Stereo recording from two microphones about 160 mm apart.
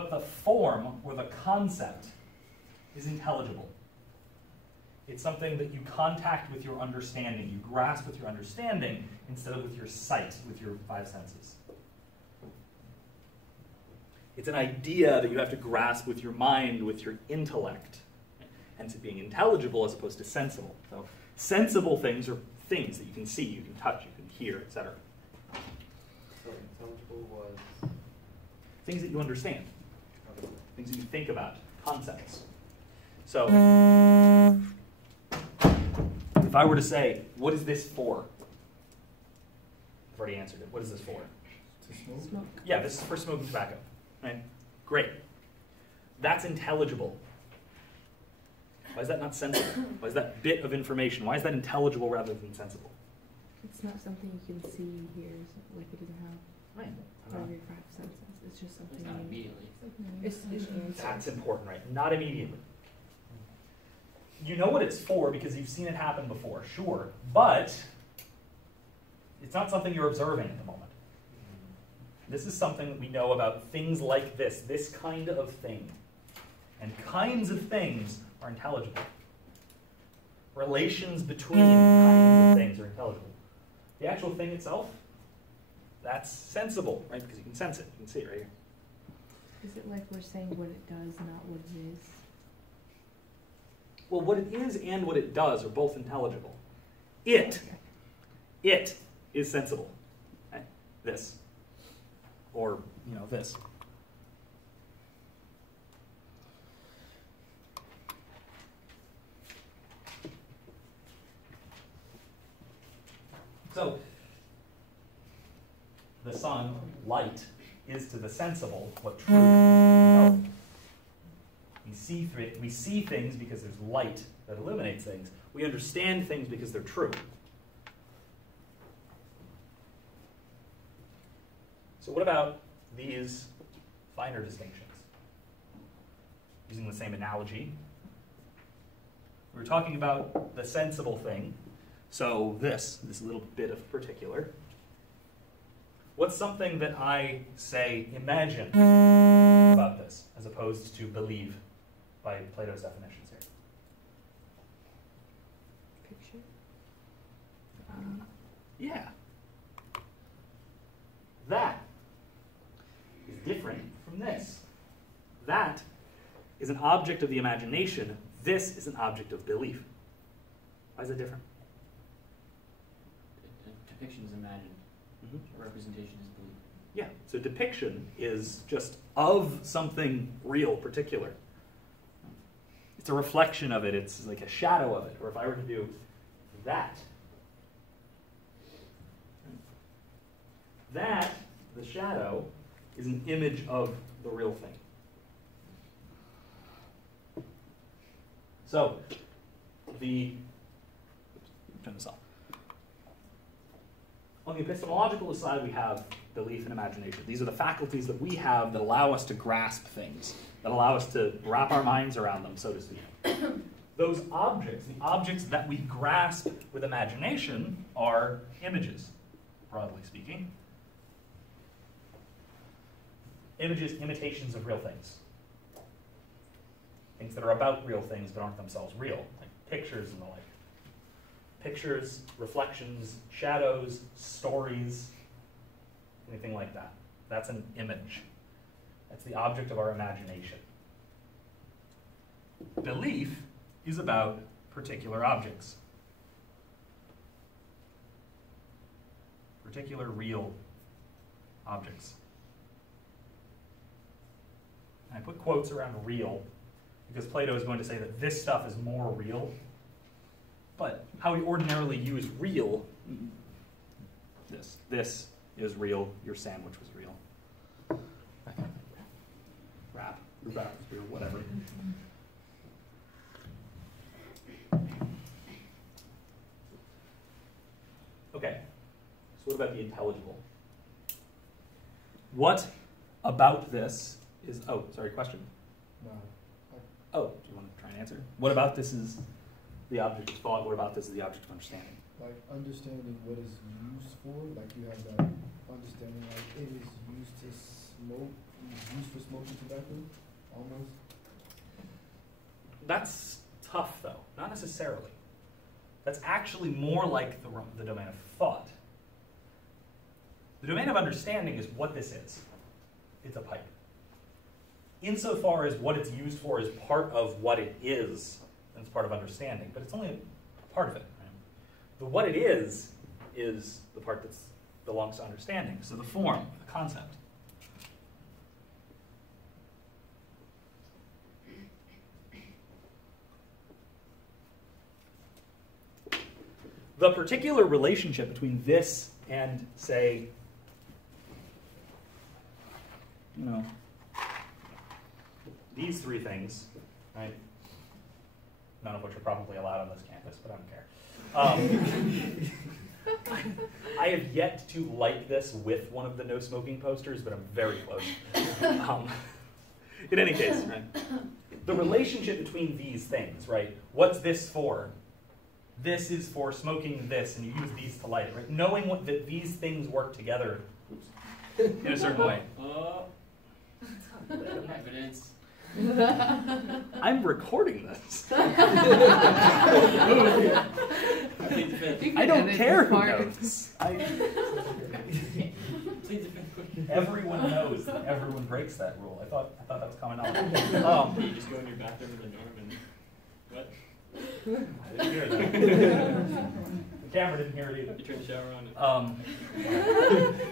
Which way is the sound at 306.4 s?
5° right (ahead or behind).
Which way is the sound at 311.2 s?
15° right (ahead or behind).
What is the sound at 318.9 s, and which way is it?
Speech, 10° right (ahead or behind).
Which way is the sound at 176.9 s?
10° left (ahead or behind).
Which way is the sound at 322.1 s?
10° right (ahead or behind).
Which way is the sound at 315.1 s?
15° right (ahead or behind).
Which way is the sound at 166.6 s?
15° left (ahead or behind).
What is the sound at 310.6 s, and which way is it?
Speech, 5° right (ahead or behind).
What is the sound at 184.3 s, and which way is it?
Speech, 20° left (ahead or behind).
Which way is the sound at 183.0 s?
10° left (ahead or behind).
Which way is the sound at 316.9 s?
15° right (ahead or behind).